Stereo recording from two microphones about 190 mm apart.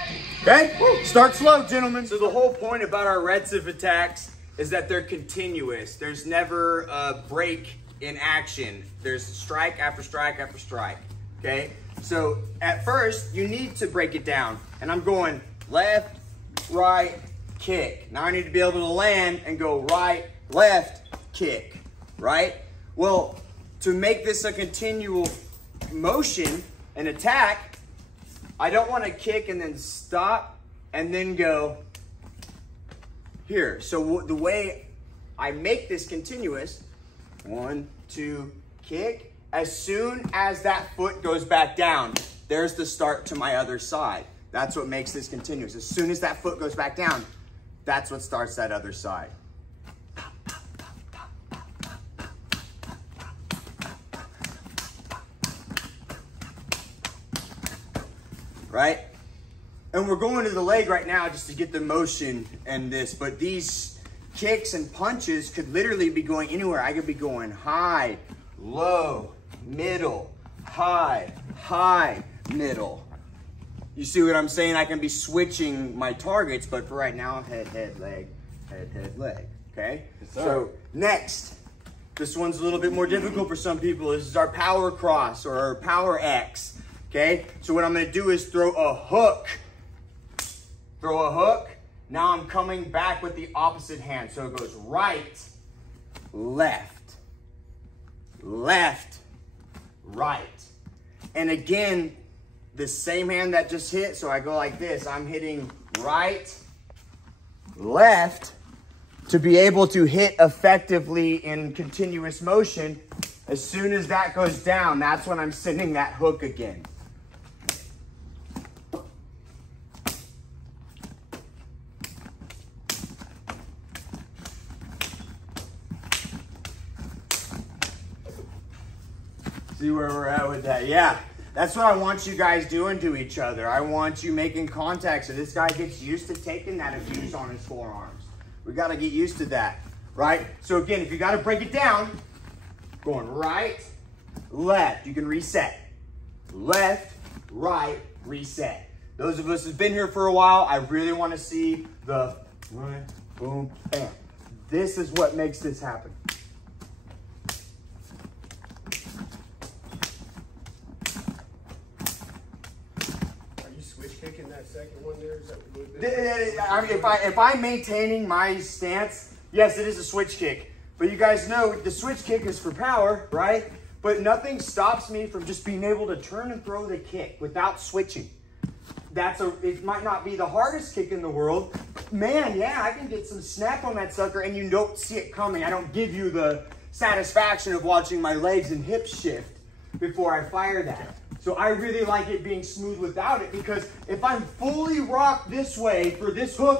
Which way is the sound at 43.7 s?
15° right (ahead or behind).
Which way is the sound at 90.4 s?
Centre (ahead or behind).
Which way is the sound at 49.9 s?
5° right (ahead or behind).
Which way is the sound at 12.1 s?
10° right (ahead or behind).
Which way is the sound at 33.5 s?
5° right (ahead or behind).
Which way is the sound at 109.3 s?
20° right (ahead or behind).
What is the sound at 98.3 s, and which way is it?
Speech, 5° right (ahead or behind).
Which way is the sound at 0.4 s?
5° right (ahead or behind).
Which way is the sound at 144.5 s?
5° right (ahead or behind).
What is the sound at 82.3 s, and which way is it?
A man's voice, 5° right (ahead or behind).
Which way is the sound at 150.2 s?
15° right (ahead or behind).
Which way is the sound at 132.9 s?
15° right (ahead or behind).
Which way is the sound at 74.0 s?
5° right (ahead or behind).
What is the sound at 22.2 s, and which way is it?
Speech, 15° right (ahead or behind).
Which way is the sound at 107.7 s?
5° right (ahead or behind).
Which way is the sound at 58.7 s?
15° right (ahead or behind).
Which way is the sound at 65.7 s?
5° right (ahead or behind).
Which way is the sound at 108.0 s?
15° right (ahead or behind).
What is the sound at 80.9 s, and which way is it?
Speech, 15° right (ahead or behind).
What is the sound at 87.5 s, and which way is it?
A man's voice, 5° right (ahead or behind).